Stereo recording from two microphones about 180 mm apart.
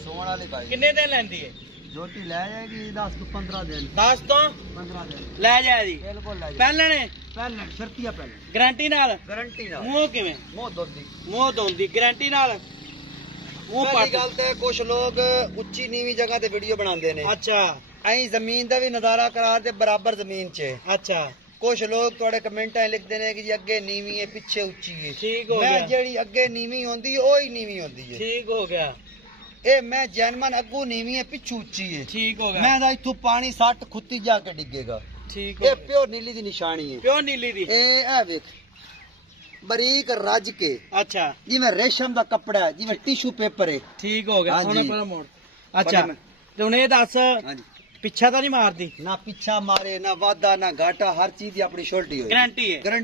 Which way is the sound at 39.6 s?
25° right (ahead or behind).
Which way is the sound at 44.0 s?
65° right (ahead or behind).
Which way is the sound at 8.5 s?
50° right (ahead or behind).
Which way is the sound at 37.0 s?
55° right (ahead or behind).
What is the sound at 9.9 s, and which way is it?
Speech, 45° right (ahead or behind).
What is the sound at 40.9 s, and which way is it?
Speech, 45° right (ahead or behind).